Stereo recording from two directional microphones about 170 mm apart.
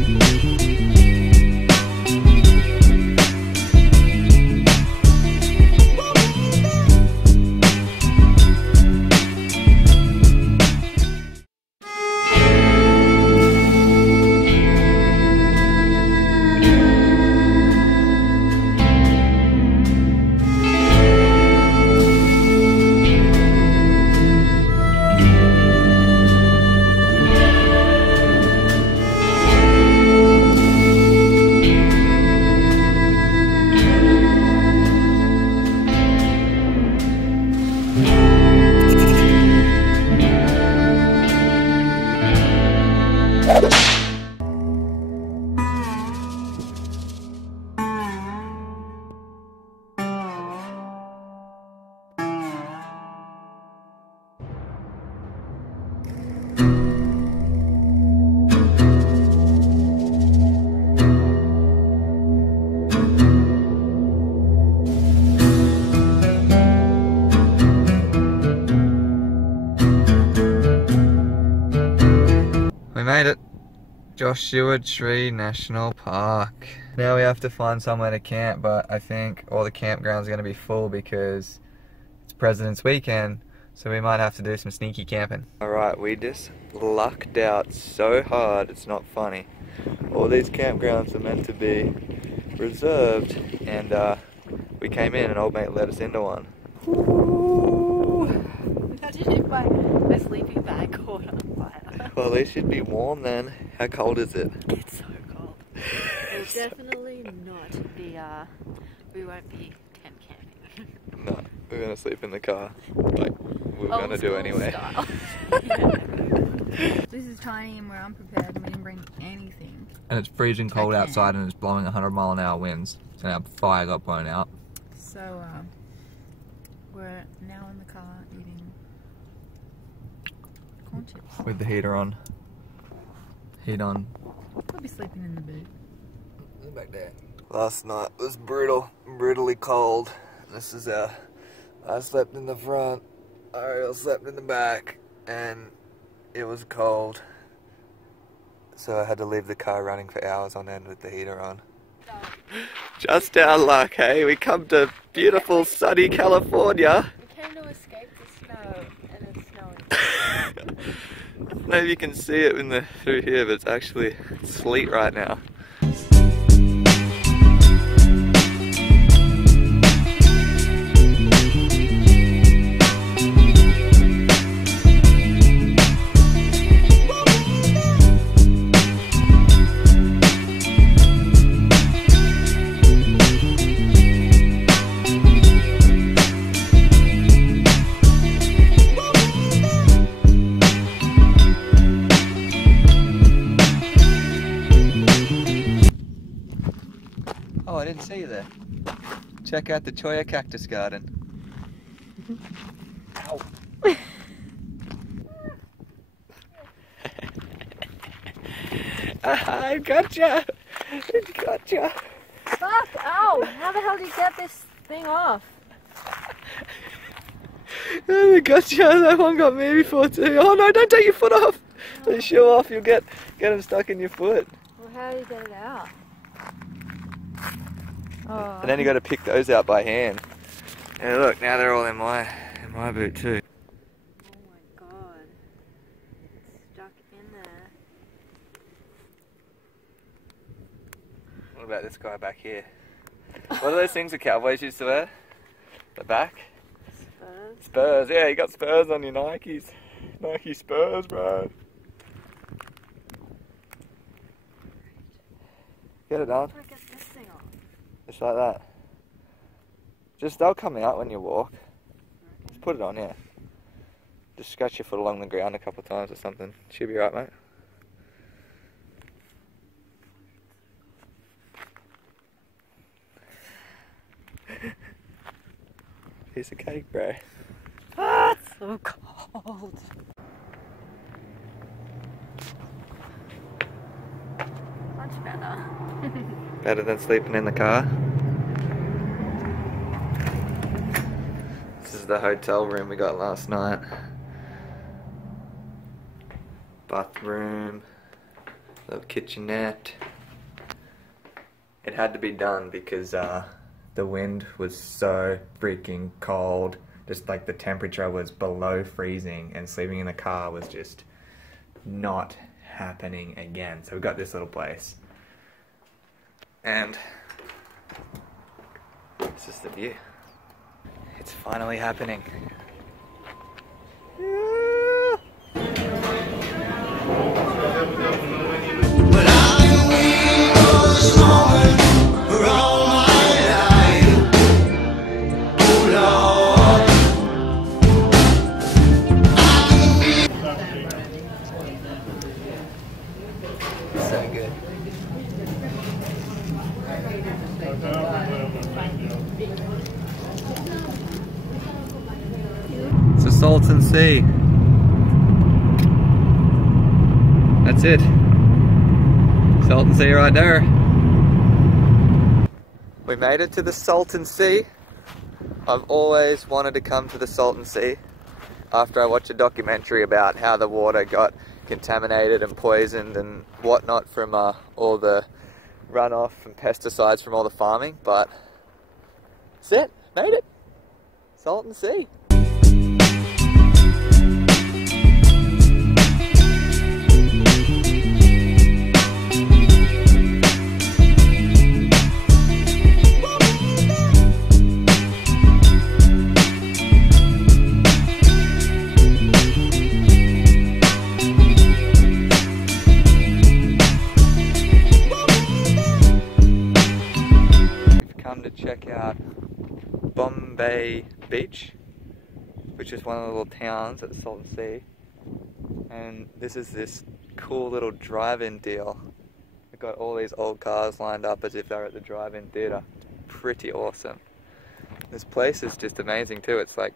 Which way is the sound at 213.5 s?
5° left (ahead or behind).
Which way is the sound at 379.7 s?
30° right (ahead or behind).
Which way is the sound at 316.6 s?
15° left (ahead or behind).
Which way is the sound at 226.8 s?
10° left (ahead or behind).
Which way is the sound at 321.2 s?
Centre (ahead or behind).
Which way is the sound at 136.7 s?
35° right (ahead or behind).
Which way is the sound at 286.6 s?
Centre (ahead or behind).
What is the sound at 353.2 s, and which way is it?
Vehicle, 15° right (ahead or behind).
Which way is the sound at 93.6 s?
Centre (ahead or behind).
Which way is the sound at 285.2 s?
25° right (ahead or behind).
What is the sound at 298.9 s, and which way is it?
Speech, centre (ahead or behind).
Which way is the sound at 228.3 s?
Centre (ahead or behind).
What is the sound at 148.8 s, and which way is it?
Speech, 20° right (ahead or behind).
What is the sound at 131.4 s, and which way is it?
Speech, 50° right (ahead or behind).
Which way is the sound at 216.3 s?
5° left (ahead or behind).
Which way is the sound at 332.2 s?
Centre (ahead or behind).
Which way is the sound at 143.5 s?
25° right (ahead or behind).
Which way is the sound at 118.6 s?
10° left (ahead or behind).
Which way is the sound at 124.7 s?
15° left (ahead or behind).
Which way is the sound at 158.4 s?
5° right (ahead or behind).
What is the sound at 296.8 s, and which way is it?
Speech, centre (ahead or behind).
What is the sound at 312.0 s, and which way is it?
Speech, 10° right (ahead or behind).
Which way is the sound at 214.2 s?
25° left (ahead or behind).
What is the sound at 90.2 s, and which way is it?
Speech, 15° left (ahead or behind).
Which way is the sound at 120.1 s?
35° right (ahead or behind).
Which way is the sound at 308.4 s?
10° right (ahead or behind).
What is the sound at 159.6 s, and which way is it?
Speech, centre (ahead or behind).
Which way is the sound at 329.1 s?
Centre (ahead or behind).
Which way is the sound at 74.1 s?
5° right (ahead or behind).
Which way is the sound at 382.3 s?
Centre (ahead or behind).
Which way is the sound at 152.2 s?
Centre (ahead or behind).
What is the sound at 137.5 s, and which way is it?
Speech, 15° right (ahead or behind).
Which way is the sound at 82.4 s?
10° right (ahead or behind).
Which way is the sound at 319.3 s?
10° left (ahead or behind).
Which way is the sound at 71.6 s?
Centre (ahead or behind).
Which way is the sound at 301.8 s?
10° right (ahead or behind).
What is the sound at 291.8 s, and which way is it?
Speech, centre (ahead or behind).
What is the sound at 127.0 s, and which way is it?
Boat, 15° left (ahead or behind).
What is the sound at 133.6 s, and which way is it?
Speech, 25° right (ahead or behind).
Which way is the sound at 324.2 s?
15° left (ahead or behind).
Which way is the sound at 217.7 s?
Centre (ahead or behind).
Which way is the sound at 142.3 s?
35° right (ahead or behind).